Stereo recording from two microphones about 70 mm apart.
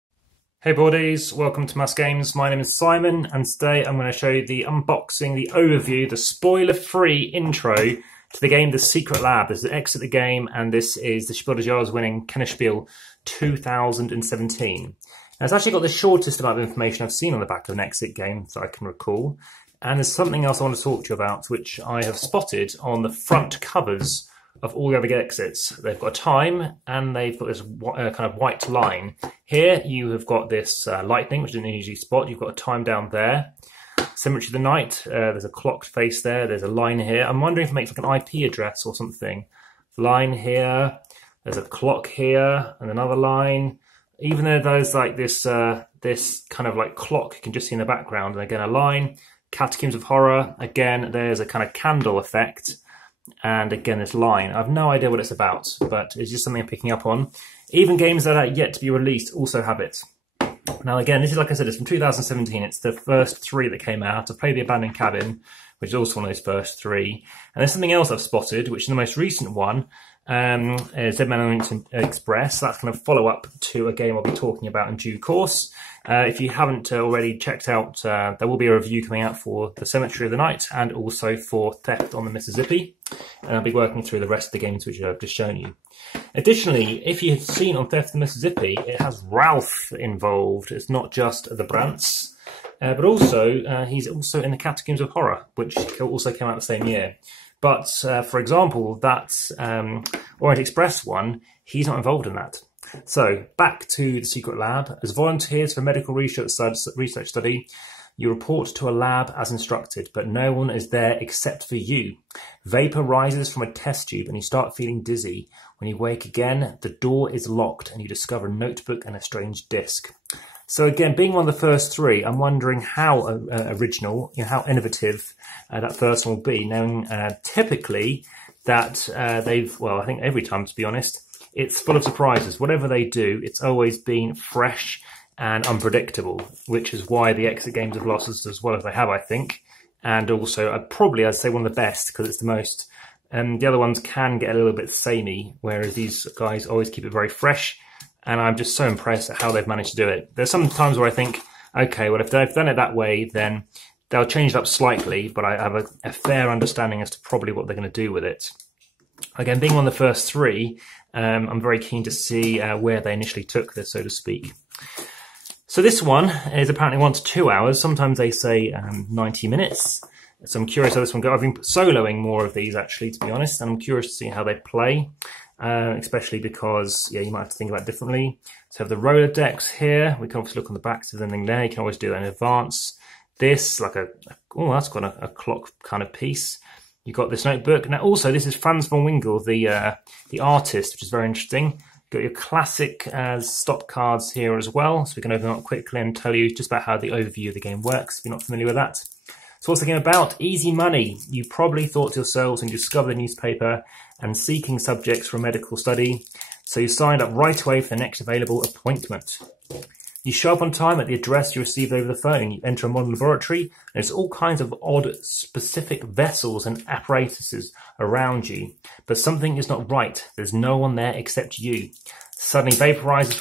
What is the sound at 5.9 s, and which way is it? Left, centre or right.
Speech, centre.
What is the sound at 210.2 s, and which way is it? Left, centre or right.
Speech, left.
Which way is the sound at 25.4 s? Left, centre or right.
Centre.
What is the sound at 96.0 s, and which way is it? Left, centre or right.
Speech, right.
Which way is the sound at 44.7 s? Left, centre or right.
Right.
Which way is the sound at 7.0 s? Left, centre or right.
Right.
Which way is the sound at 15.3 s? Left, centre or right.
Left.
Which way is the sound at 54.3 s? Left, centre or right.
Right.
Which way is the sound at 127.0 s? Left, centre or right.
Left.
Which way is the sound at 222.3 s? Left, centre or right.
Left.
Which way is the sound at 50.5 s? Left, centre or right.
Centre.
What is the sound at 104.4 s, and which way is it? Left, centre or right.
Speech, left.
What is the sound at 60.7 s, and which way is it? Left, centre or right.
Speech, right.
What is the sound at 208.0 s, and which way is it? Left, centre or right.
Speech, left.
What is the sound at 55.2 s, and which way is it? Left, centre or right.
Speech, right.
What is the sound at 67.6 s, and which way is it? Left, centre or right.
Speech, right.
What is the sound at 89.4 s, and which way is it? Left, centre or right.
Speech, right.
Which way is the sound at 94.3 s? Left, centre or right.
Right.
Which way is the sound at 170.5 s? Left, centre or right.
Centre.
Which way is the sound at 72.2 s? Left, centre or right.
Right.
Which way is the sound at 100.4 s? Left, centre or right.
Right.